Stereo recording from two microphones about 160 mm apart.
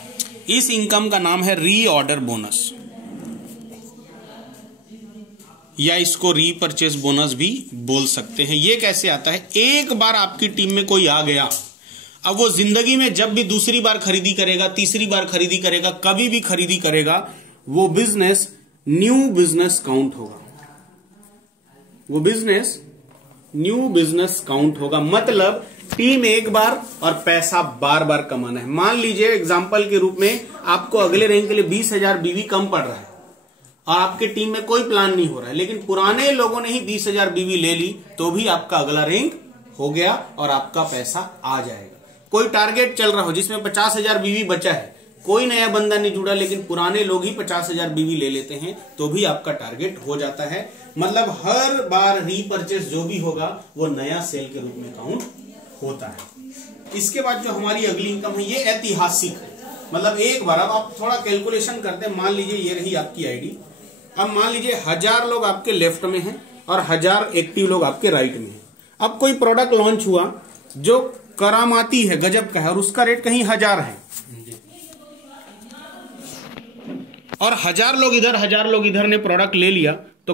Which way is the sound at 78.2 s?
40° right (ahead or behind).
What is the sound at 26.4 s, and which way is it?
Speech, 25° left (ahead or behind).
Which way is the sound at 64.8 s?
40° left (ahead or behind).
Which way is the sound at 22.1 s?
85° right.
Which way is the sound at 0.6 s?
50° right (ahead or behind).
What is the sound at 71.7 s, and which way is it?
Speech, 60° left (ahead or behind).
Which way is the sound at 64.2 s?
55° left (ahead or behind).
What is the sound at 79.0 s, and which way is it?
A man's voice, 70° right (ahead or behind).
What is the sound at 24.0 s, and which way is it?
A man's voice, 40° right (ahead or behind).